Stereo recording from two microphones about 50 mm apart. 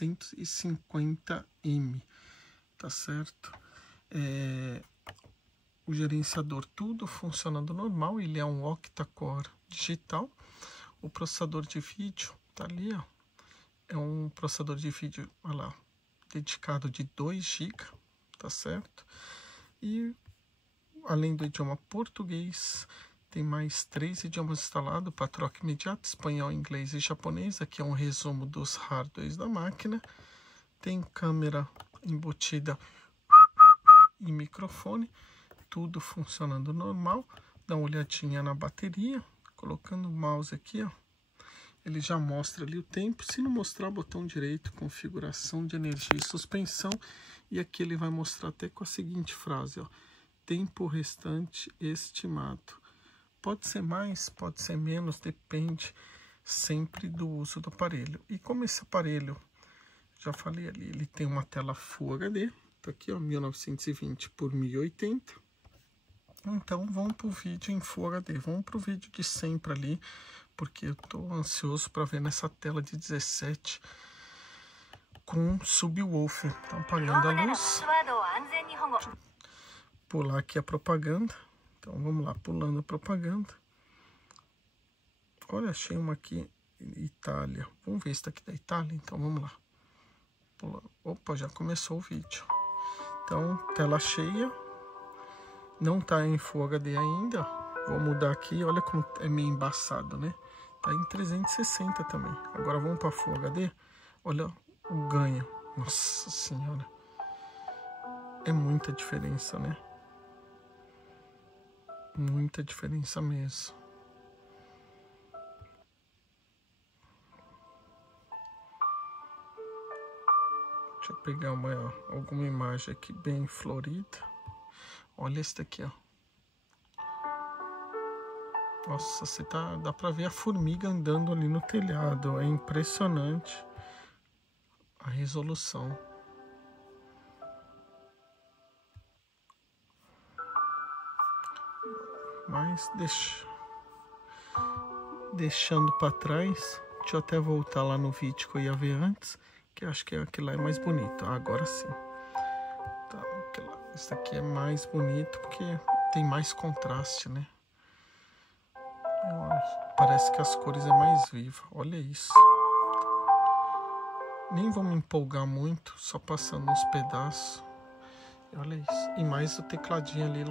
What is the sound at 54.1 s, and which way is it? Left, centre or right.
Speech, right.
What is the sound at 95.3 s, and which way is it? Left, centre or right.
Music, right.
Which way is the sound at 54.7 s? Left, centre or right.
Right.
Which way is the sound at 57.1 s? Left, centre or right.
Right.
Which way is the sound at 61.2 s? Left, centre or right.
Centre.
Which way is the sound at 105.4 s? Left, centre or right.
Centre.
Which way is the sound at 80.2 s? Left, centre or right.
Centre.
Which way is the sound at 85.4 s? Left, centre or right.
Right.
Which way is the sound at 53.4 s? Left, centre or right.
Right.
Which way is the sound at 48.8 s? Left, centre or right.
Right.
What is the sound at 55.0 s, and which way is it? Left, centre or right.
Speech, right.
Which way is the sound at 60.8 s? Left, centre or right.
Right.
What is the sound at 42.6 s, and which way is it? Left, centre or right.
Speech, centre.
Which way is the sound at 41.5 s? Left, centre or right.
Centre.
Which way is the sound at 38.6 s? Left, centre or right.
Right.